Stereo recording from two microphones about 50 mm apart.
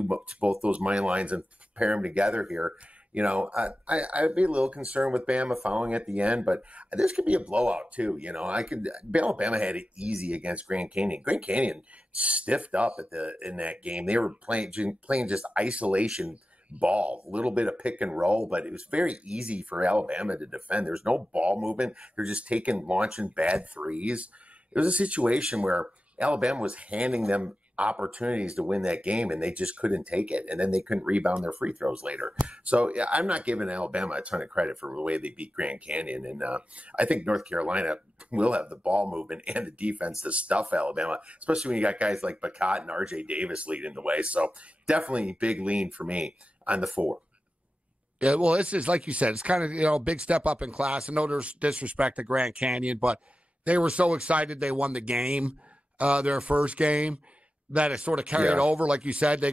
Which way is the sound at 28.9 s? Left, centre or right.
Right.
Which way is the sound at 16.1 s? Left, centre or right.
Centre.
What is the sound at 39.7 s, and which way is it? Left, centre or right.
Speech, right.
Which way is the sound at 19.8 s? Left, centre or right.
Right.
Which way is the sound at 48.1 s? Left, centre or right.
Right.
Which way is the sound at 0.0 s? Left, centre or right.
Right.